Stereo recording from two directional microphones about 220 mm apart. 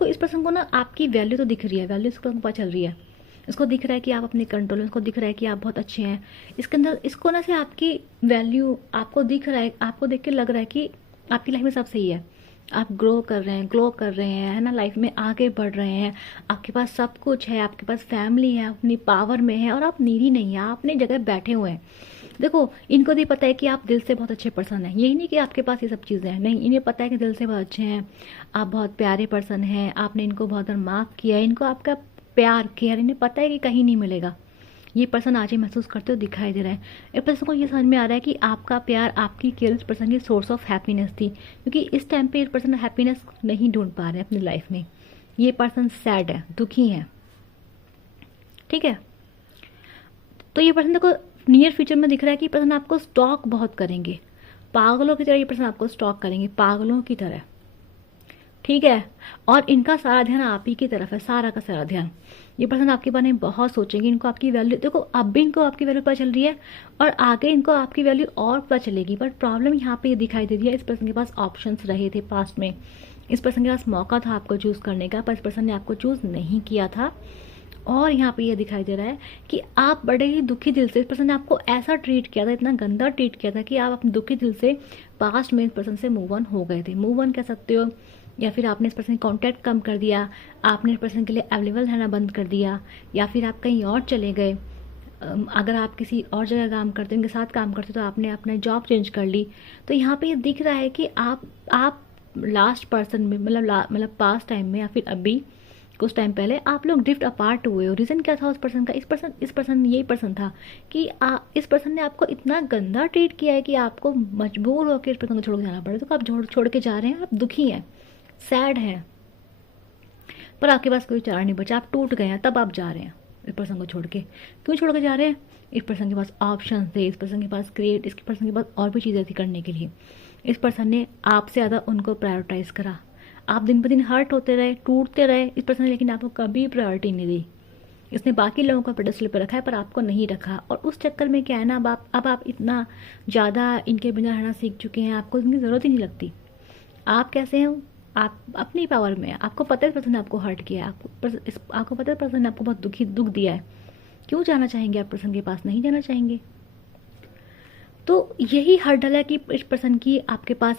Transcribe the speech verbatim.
तो इस पर्सन को ना आपकी वैल्यू तो दिख रही है, वैल्यू इस पर्सन को पता चल रही है, इसको दिख रहा है कि आप अपने कंट्रोल में, इसको दिख रहा है कि आप बहुत अच्छे हैं, इसके अंदर इसको ना से आपकी वैल्यू आपको दिख रहा है, आपको देख के लग रहा है कि आपकी लाइफ में सब सही है, आप ग्रो कर रहे हैं, ग्लो कर रहे हैं, है ना, लाइफ में आगे बढ़ रहे हैं, आपके पास सब कुछ है, आपके पास फैमिली है, अपनी पावर में है और आप नीडी नहीं है, आप अपनी जगह बैठे हुए हैं। देखो इनको भी पता है कि आप दिल से बहुत अच्छे पर्सन हैं, यही नहीं कि आपके पास ये सब चीज़ें हैं, नहीं, इन्हें पता है कि दिल से बहुत अच्छे हैं, आप बहुत प्यारे पर्सन हैं, आपने इनको बहुत बार माफ़ किया है, इनको आपका प्यार केयर इन्हें पता है कि कहीं नहीं मिलेगा। ये पर्सन आज ही महसूस करते हो दिखाई दे रहा है। इस पर्सन को ये समझ में आ रहा है कि आपका प्यार, आपकी केयर इस पर्सन की सोर्स ऑफ हैप्पीनेस थी, क्योंकि इस टाइम पे ये पर्सन हैप्पीनेस नहीं ढूंढ पा रहे हैं अपनी लाइफ में। ये पर्सन सैड है, दुखी है, ठीक है। तो ये पर्सन देखो नियर फ्यूचर में दिख रहा है कि पर्सन आपको स्टॉक बहुत करेंगे, पागलों की तरह ये पर्सन आपको स्टॉक करेंगे, पागलों की तरह, ठीक है। और इनका सारा ध्यान आप ही की तरफ है, सारा का सारा ध्यान। ये पर्सन आपके बारे में बहुत सोचेंगे, इनको आपकी वैल्यू, देखो अब भी इनको आपकी वैल्यू पता चल रही है और आगे इनको आपकी वैल्यू और पता चलेगी। बट प्रॉब्लम यहाँ पे ये दिखाई दे रही है, इस पर्सन के पास ऑप्शंस रहे थे पास्ट में, इस पर्सन के पास मौका था आपको चूज करने का, पर इस पर्सन ने आपको चूज नहीं किया था। और यहाँ पे ये दिखाई दे रहा है कि आप बड़े ही दुखी दिल से, इस पर्सन ने आपको ऐसा ट्रीट किया था, इतना गंदा ट्रीट किया था कि आप अपने दुखी दिल से पास्ट में इस पर्सन से मूव ऑन हो गए थे। मूव ऑन कह सकते हो, या फिर आपने इस पर्सन कांटेक्ट कम कर दिया, आपने इस पर्सन के लिए अवेलेबल रहना बंद कर दिया, या फिर आप कहीं और चले गए। अगर आप किसी और जगह काम करते, उनके साथ काम करते, तो आपने अपना जॉब चेंज कर ली। तो यहाँ पे ये दिख रहा है कि आप आप लास्ट पर्सन में, मतलब मतलब पास्ट टाइम में या फिर अभी कुछ टाइम पहले आप लोग ड्रिफ्ट अपार्ट हुए हो। रीज़न क्या था उस पर्सन का? इस पर्सन इस पर्सन यही पर्सन था कि आ, इस पर्सन ने आपको इतना गंदा ट्रीट किया है कि आपको मजबूर होकर इस पर्सन को छोड़ के जाना पड़े। तो आप छोड़ छोड़ के जा रहे हैं, आप दुखी हैं, सैड हैं, पर आपके पास कोई चारा नहीं बचा, आप टूट गए हैं, तब आप जा रहे हैं इस पर्सन को छोड़ के। क्यों छोड़ के जा रहे हैं? इस पर्सन के पास ऑप्शन थे, इस पर्सन के पास क्रिएट, इस पर्सन के पास और भी चीज़ें थी करने के लिए। इस पर्सन ने आपसे ज़्यादा उनको प्रायोरिटाइज करा। आप दिन ब दिन हर्ट होते रहे, टूटते रहे इस पर्सन ने, लेकिन आपको कभी प्रायोरिटी नहीं दी। इसने बाकी लोगों को पेडेस्टल पर रखा है, पर आपको नहीं रखा। और उस चक्कर में क्या है ना, अब आप अब आप इतना ज़्यादा इनके बिना रहना सीख चुके हैं, आपको इनकी ज़रूरत ही नहीं लगती। आप कैसे हैं? आप अपनी पावर में, आपको पता है पर्सन ने आपको हर्ट किया है, आपको इस, आपको पता है पर्सन ने आपको बहुत दुखी दुख दिया है। क्यों जाना चाहेंगे आप पर्सन के पास? नहीं जाना चाहेंगे। तो यही हर्डल है कि इस पर्सन की आपके पास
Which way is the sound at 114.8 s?
35° left (ahead or behind).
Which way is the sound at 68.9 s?
35° left (ahead or behind).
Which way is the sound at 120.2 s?
35° left (ahead or behind).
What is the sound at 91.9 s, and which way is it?
A woman's voice, 35° left (ahead or behind).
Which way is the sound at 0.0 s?
35° left (ahead or behind).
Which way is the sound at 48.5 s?
35° left (ahead or behind).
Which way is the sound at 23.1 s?
35° left (ahead or behind).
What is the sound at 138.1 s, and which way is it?
A woman's voice, 35° left (ahead or behind).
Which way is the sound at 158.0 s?
35° left (ahead or behind).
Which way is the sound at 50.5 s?
40° left (ahead or behind).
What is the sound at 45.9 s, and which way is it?
A woman's voice, 40° left (ahead or behind).